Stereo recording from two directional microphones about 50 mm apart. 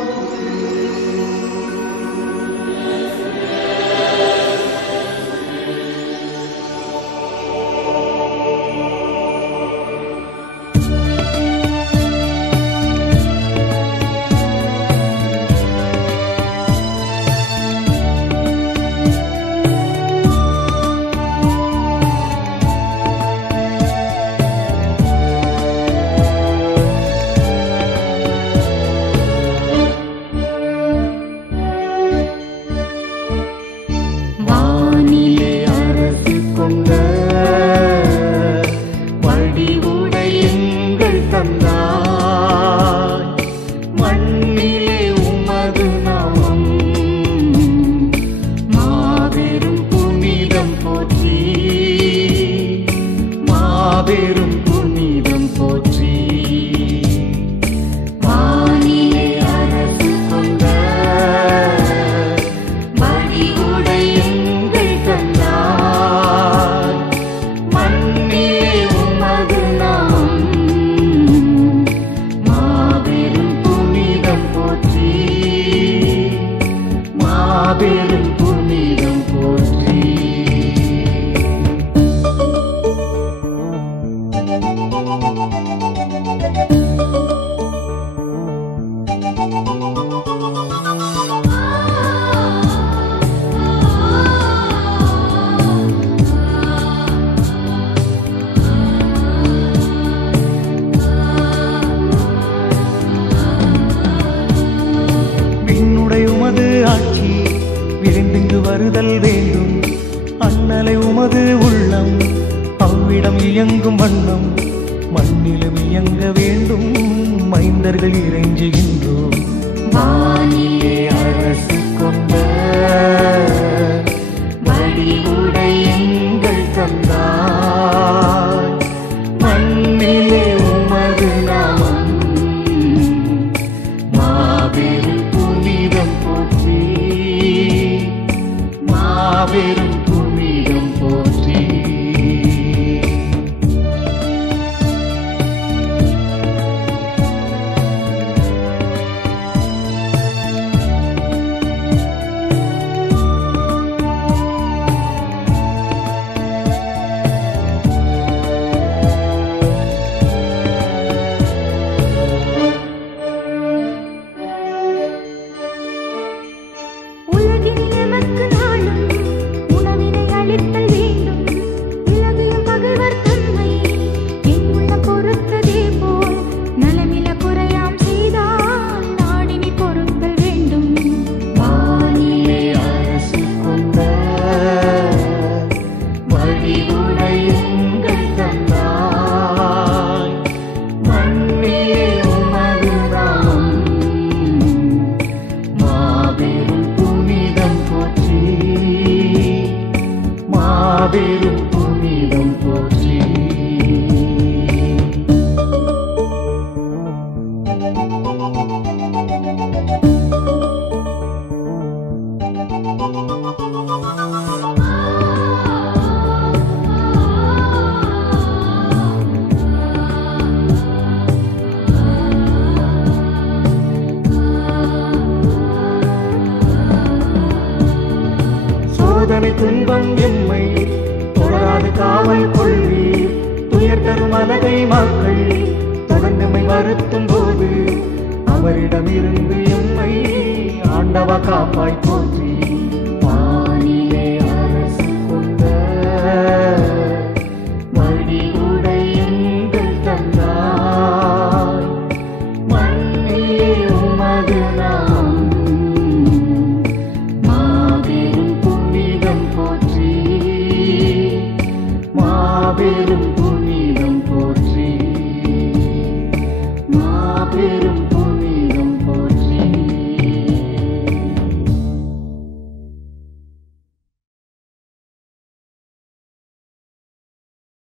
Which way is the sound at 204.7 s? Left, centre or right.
Right.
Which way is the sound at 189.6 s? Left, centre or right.
Right.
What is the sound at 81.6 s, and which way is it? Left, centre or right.
Music, right.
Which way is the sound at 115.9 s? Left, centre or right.
Right.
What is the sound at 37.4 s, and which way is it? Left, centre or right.
Music, right.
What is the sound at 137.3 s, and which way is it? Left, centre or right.
Music, centre.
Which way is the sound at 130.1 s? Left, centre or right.
Right.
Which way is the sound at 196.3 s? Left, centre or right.
Right.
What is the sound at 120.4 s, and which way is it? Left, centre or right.
Music, right.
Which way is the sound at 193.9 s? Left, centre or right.
Centre.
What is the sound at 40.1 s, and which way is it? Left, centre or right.
Music of bollywood, centre.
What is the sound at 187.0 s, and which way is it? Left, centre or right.
Music, right.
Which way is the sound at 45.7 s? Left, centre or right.
Right.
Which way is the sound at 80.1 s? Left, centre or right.
Right.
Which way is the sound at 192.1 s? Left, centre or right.
Centre.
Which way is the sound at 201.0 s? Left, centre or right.
Centre.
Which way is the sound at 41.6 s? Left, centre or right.
Right.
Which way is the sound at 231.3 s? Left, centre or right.
Right.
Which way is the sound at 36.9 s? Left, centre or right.
Right.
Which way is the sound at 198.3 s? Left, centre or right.
Right.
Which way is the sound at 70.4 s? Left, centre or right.
Right.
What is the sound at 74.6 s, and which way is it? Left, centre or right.
Music, right.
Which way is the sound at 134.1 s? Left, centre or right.
Right.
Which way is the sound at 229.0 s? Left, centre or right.
Right.